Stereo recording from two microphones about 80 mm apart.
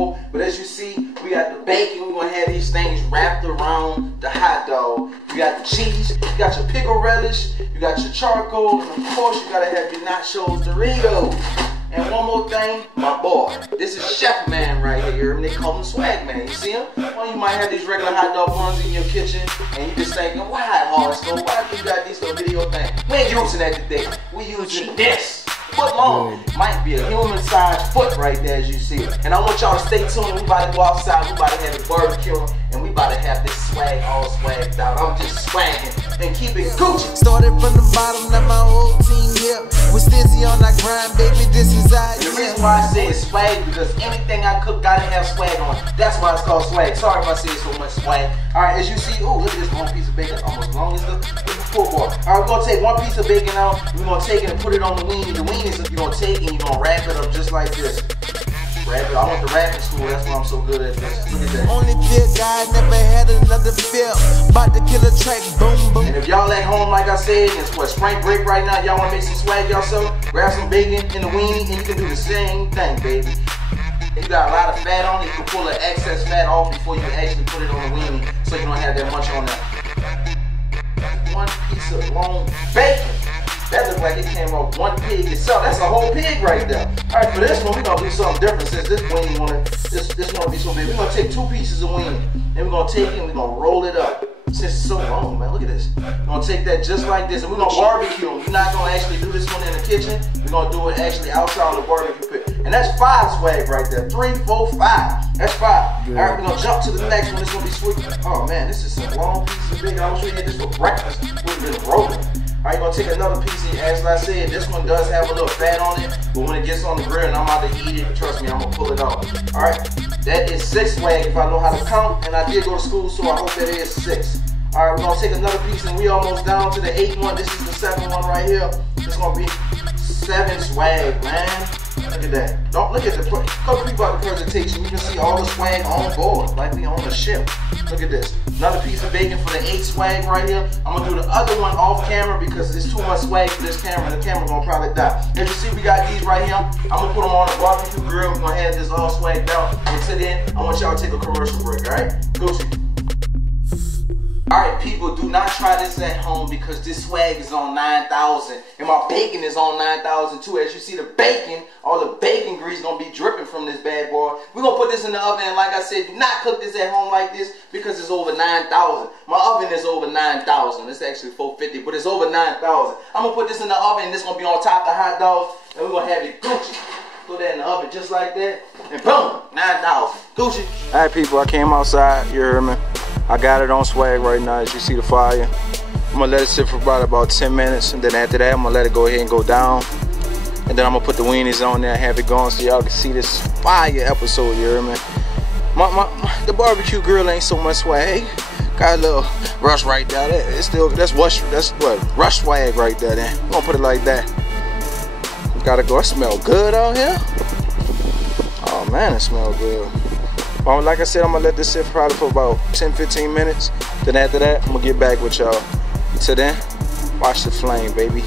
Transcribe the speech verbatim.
But as you see, we got the bacon. We're gonna have these things wrapped around the hot dog. You got the cheese, you got your pickle relish, you got your charcoal, and of course you gotta have your nachos Doritos. And one more thing, my boy. This is Chef Man right here, and they call him Swag Man. You see him? Well, you might have these regular hot dog buns in your kitchen, and you just thinking, why Horoscope? Why do you got these little video things? We ain't using that today. We using this. Foot long. Might be a human-sized foot right there, as you see. And I want y'all to stay tuned. We about to go outside. We about to have a barbecue, and we about to have this swag all swagged out. I'm just swagging and keep it Gucci. Started from the bottom, now my whole team here. With Stizzy on that grind, baby, this is how it is. The reason why I say it's swag, because anything I cook gotta have swag on. That's why it's called swag. Sorry if I say so much swag. Alright, as you see, ooh, look at this one piece of bacon, almost as long as the, the football. Alright, we're gonna take one piece of bacon out, we're gonna take it and put it on the weenie. The weenie is you're gonna take and you're gonna wrap it up just like this. Wrap it. I went to rapping school, that's why I'm so good at this. Look at that. Only fear guy, never had another feel. About to kill a track, boom, boom. And if y'all at home, like I said, it's what, spring break right now, y'all wanna make some swag yourself, grab some bacon in the weenie, and you can do the same thing, baby. If you got a lot of fat on it, you can pull the excess fat off before you actually put it on the weenie, so you don't have that much on there. One piece of long bacon. That looks like it came off one pig itself. That's a whole pig right there. Alright, for this one, we're gonna do something different since this weenie wanna this this wanna be so big. We're gonna take two pieces of weenie and we're gonna take it and we're gonna roll it up. Since it's so long, man, look at this. We're gonna take that just like this and we're gonna barbecue them. We're not gonna actually do this one in the kitchen. We're gonna do it actually outside of the barbecue pit. And that's five swag right there. Three, four, five. That's five. Good. All right, we're gonna jump to the next one. It's gonna be sweet. Oh man, this is some long piece of bacon. I wish we had this for breakfast. We've been rolling. All right, gonna take another piece. And as I said, this one does have a little fat on it, but when it gets on the grill and I'm about to eat it, trust me, I'm gonna pull it off. All right, that is six swag if I know how to count, and I did go to school, so I hope that is six. All right, we're gonna take another piece, and we almost down to the eighth one. This is the seventh one right here. It's gonna be seven swag, man. Look at that. Don't look at the couple people at the presentation. You can see all the swag on board, like we on a ship. Look at this. Another piece of bacon for the eight swag right here. I'm gonna do the other one off camera because it's too much swag for this camera. The camera gonna probably die. As you see, we got these right here. I'm gonna put them on a barbecue grill. We're gonna have this all swagged out. Until then, I want y'all to take a commercial break. All right, Gucci. Alright people, do not try this at home because this swag is on nine thousand and my bacon is on nine thousand too. As you see the bacon, all the bacon grease gonna be dripping from this bad boy. We're gonna put this in the oven and like I said, do not cook this at home like this because it's over nine thousand. My oven is over nine thousand. It's actually four fifty, but it's over nine thousand. I'm gonna put this in the oven and this gonna be on top of the hot dogs and we're gonna have it Gucci. Put that in the oven just like that and boom, nine thousand. Gucci. Alright people, I came outside, you heard me. I got it on swag right now, as you see the fire. I'm gonna let it sit for about, about ten minutes, and then after that, I'm gonna let it go ahead and go down. And then I'm gonna put the weenies on there and have it going so y'all can see this fire episode, you hear me? My, my, my, the barbecue grill ain't so much swag. Got a little rush right there. That, it's still, that's what, that's what, rush swag right there then. I'm gonna put it like that. Gotta go, it smell good out here. Oh man, it smells good. Well, like I said, I'm gonna let this sit probably for about ten fifteen minutes. Then after that, I'm gonna get back with y'all. Till then, watch the flame, baby.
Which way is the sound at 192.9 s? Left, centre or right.
Centre.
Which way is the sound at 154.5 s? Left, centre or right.
Centre.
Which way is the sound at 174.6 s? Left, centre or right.
Centre.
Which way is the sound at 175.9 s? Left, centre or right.
Centre.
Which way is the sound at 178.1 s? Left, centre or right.
Centre.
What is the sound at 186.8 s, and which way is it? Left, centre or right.
Speech, centre.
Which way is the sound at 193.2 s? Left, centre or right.
Centre.